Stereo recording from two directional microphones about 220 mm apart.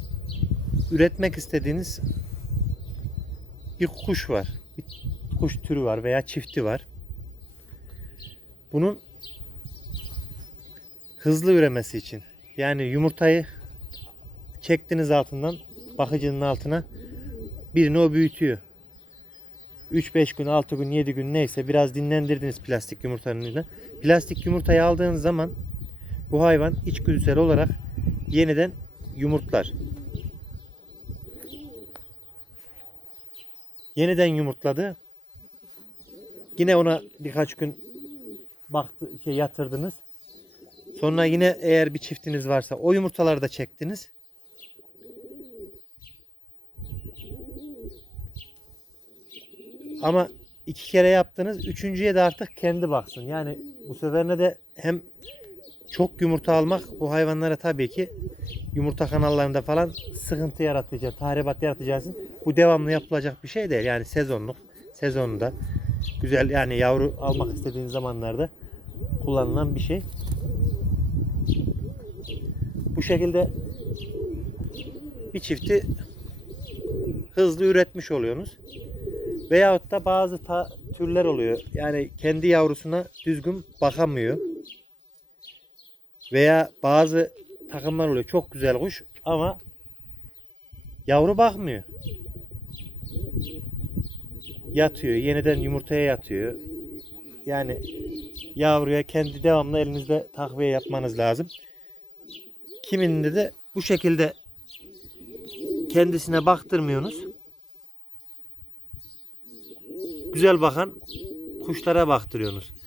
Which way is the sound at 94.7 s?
5° right (ahead or behind).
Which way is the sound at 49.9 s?
Centre (ahead or behind).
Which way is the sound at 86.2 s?
Centre (ahead or behind).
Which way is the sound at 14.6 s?
Centre (ahead or behind).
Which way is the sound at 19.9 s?
5° left (ahead or behind).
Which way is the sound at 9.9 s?
20° left (ahead or behind).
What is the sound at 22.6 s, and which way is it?
Speech, centre (ahead or behind).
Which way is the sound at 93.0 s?
55° left (ahead or behind).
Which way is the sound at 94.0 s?
55° left (ahead or behind).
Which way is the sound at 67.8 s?
5° left (ahead or behind).